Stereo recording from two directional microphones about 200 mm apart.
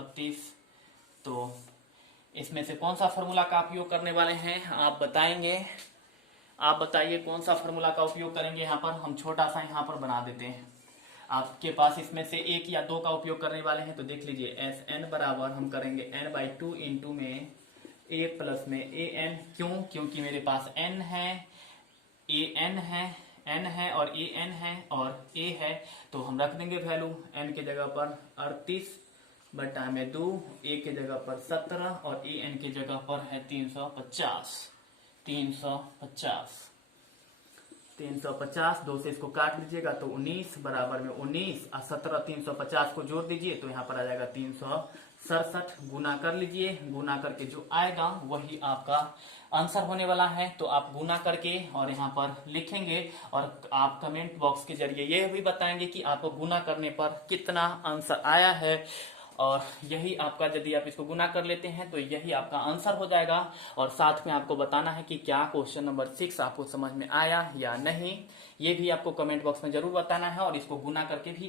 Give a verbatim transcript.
उनतीस। तो इसमें से कौन सा फॉर्मूला का उपयोग करने वाले हैं आप बताएंगे। आप बताइए कौन सा फॉर्मूला का उपयोग करेंगे। यहाँ पर हम छोटा सा यहाँ पर बना देते हैं। आपके पास इसमें से एक या दो का उपयोग करने वाले हैं तो देख लीजिए एस एन बराबर हम करेंगे एन बाई टू इंटू में ए प्लस में ए एन। क्यों? क्योंकि मेरे पास एन है, ए एन है, एन है और ए एन है और ए है, तो हम रख देंगे वैल्यू एन के जगह पर अड़तीस बटा में दो, ए के जगह पर सत्रह और ए एन के जगह पर है तीन सौ पचास। तीन सौ पचास तीन सौ पचास दो से इसको काट लीजिएगा तो उन्नीस बराबर में उन्नीस और सत्रह तीन सौ पचास को जोड़ दीजिए तो यहाँ पर आ जाएगा तीन सौ सड़सठ। गुना कर लीजिए, गुना करके जो आएगा वही आपका आंसर होने वाला है। तो आप गुना करके और यहाँ पर लिखेंगे और आप कमेंट बॉक्स के जरिए ये भी बताएंगे कि आपको गुना करने पर कितना आंसर आया है। और यही आपका, यदि आप इसको गुना कर लेते हैं तो यही आपका आंसर हो जाएगा। और साथ में आपको बताना है कि क्या क्वेश्चन नंबर सिक्स आपको समझ में आया या नहीं, ये भी आपको कमेंट बॉक्स में जरूर बताना है और इसको गुना करके भी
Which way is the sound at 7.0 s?
50° right (ahead or behind).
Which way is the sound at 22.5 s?
20° right (ahead or behind).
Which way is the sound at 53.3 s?
25° right (ahead or behind).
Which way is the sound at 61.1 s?
30° left (ahead or behind).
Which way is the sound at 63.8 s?
30° left (ahead or behind).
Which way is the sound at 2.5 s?
30° right (ahead or behind).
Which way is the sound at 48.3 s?
30° right (ahead or behind).